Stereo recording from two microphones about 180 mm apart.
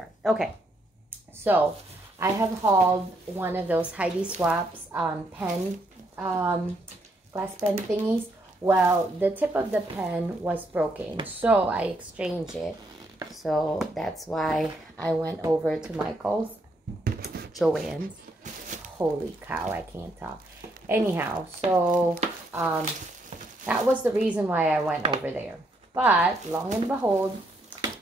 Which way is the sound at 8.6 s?
10° right (ahead or behind).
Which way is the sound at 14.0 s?
Centre (ahead or behind).